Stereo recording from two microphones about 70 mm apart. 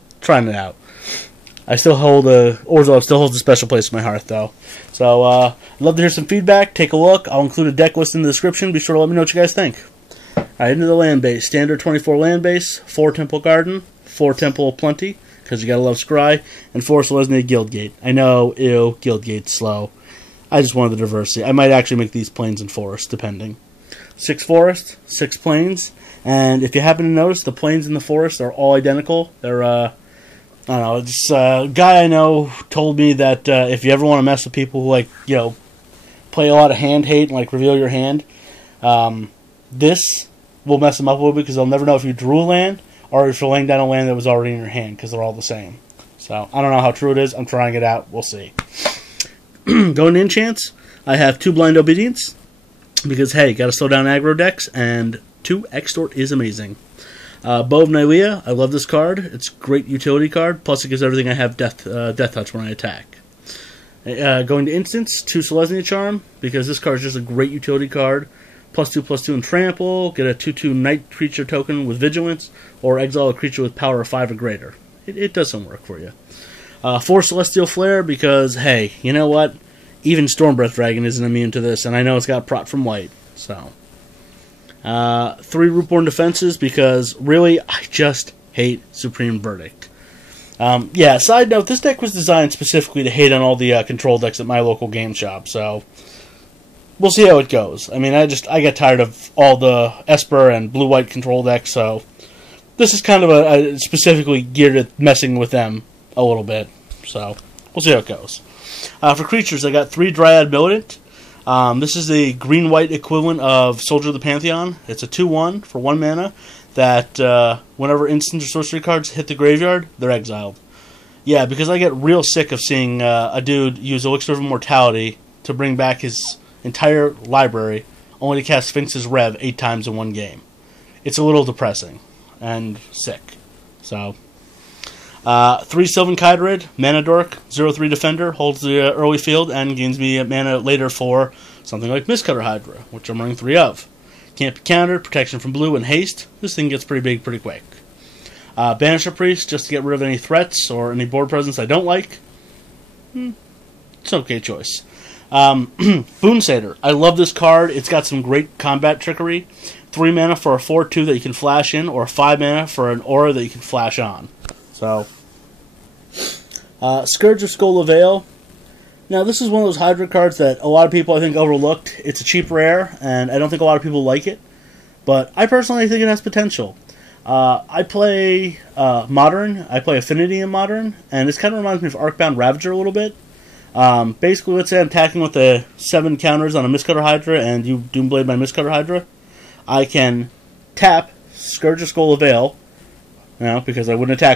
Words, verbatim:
trying it out. I still hold a Orzhov still holds a special place in my heart, though. So uh, I'd love to hear some feedback. Take a look. I'll include a deck list in the description. Be sure to let me know what you guys think. All right, into the land base. Standard twenty-four land base. Four Temple Garden. Four Temple Plenty, because you gotta love Scry, and four Selesnya Guildgate. I know, ew, Guildgate's slow. I just wanted the diversity. I might actually make these plains and forests, depending. Six forests, six plains, and if you happen to notice, the plains and the forests are all identical. They're, uh, I don't know, this uh, guy I know told me that uh, if you ever want to mess with people who, like, you know, play a lot of hand hate and, like, reveal your hand, um, this will mess them up a little bit, because they'll never know if you drew a land, or if you're laying down a land that was already in your hand, because they're all the same. So, I don't know how true it is. I'm trying it out. We'll see. Going to enchants, I have two Blind Obedience, because, hey, got to slow down aggro decks, and two Extort is amazing. Uh, Bow of Nylea, I love this card. It's a great utility card, plus it gives everything I have Death, uh, death Touch when I attack. Uh, going to instants, two Selesnya Charm, because this card is just a great utility card. Plus two, plus two, and trample. Get a two two Night creature token with vigilance, or exile a creature with power of five or greater. It, it does some work for you. Uh, four Celestial Flare, because, hey, you know what? Even Stormbreath Dragon isn't immune to this, and I know it's got prot from white. So, uh, three Rootborn Defenses, because, really, I just hate Supreme Verdict. Um, yeah, side note, this deck was designed specifically to hate on all the uh, control decks at my local game shop, so we'll see how it goes. I mean, I just I get tired of all the Esper and blue-white control decks, so this is kind of a, a specifically geared at messing with them a little bit. So we'll see how it goes. Uh, for creatures, I got three Dryad Militant. Um, this is the green-white equivalent of Soldier of the Pantheon. It's a two one for one mana that uh, whenever instant or sorcery cards hit the graveyard, they're exiled. Yeah, because I get real sick of seeing uh, a dude use Elixir of Immortality to bring back his entire library, only to cast Sphinx's Rev eight times in one game. It's a little depressing and sick. So, uh, three Sylvan Kyderid, Mana Dork, zero three Defender, holds the uh, early field and gains me mana later for something like Mistcutter Hydra, which I'm running three of. Can't be countered, protection from blue, and haste. This thing gets pretty big pretty quick. Uh, Banisher Priest, just to get rid of any threats or any board presence I don't like. Hmm. It's an okay choice. Um, Boon Satyr. I love this card. It's got some great combat trickery. Three mana for a four two that you can flash in, or five mana for an aura that you can flash on. So, uh, Scourge of Skola Vale. Now, this is one of those Hydra cards that a lot of people, I think, overlooked. It's a cheap rare, and I don't think a lot of people like it. But I personally think it has potential. Uh, I play uh, Modern. I play Affinity in Modern, and this kind of reminds me of Arcbound Ravager a little bit. Um, basically, let's say I'm attacking with the seven counters on a Mistcutter Hydra, and you Doomblade my Mistcutter Hydra. I can tap Scourge of Skola Vale, you know, because I wouldn't attack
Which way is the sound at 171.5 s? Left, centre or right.
Right.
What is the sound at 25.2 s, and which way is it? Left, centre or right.
Speech, right.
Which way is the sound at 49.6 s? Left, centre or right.
Centre.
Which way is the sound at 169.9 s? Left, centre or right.
Right.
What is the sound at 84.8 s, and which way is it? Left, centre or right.
Speech, centre.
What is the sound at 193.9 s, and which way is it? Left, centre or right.
Speech, right.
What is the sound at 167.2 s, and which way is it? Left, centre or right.
Speech, right.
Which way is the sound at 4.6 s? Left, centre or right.
Right.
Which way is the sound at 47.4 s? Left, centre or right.
Right.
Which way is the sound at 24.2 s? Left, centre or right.
Right.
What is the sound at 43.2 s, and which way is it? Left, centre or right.
Speech, centre.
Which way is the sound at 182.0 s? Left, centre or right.
Right.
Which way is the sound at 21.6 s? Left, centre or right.
Centre.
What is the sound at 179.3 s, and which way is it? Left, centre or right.
Speech, right.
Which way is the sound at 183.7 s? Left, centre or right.
Right.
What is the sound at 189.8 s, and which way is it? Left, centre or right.
Speech, right.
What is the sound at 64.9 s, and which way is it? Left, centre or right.
Speech, right.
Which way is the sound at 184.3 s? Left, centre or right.
Right.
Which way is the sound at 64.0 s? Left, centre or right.
Right.